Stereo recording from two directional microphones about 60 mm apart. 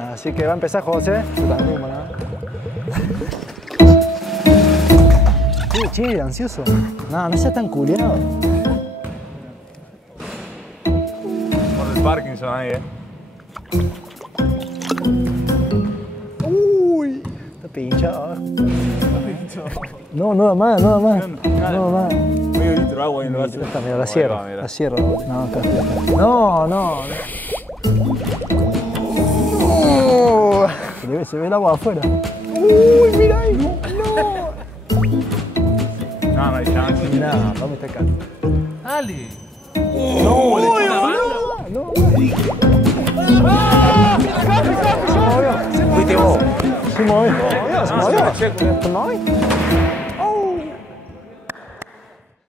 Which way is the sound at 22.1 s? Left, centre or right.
Left.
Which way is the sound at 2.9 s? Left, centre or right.
Centre.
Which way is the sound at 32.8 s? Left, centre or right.
Centre.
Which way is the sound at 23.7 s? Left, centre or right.
Centre.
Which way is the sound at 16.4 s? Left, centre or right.
Left.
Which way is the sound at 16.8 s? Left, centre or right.
Centre.